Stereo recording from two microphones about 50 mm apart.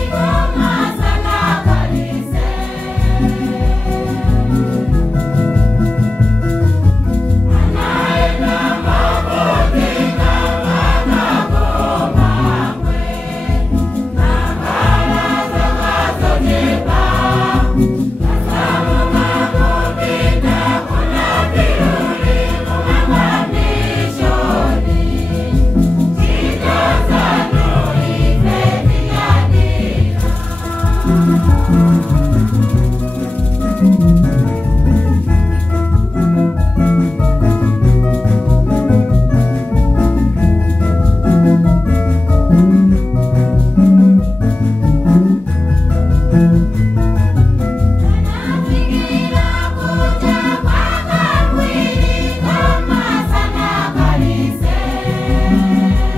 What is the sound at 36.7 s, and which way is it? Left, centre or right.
Music, left.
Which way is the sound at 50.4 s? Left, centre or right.
Centre.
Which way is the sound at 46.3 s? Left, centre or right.
Left.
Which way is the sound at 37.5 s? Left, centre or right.
Left.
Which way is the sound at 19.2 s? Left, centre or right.
Right.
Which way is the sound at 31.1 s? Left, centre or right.
Left.